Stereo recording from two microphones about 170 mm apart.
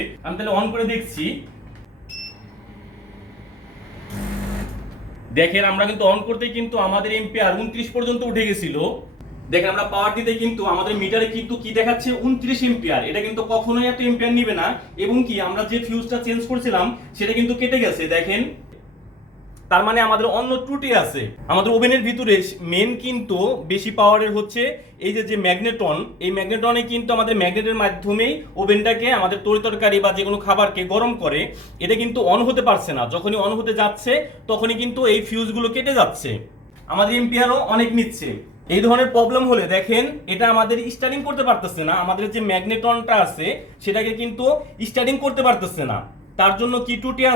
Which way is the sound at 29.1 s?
35° left (ahead or behind).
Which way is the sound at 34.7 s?
35° left (ahead or behind).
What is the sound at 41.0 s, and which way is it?
Speech, 35° left (ahead or behind).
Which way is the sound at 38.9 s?
15° left (ahead or behind).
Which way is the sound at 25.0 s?
35° left (ahead or behind).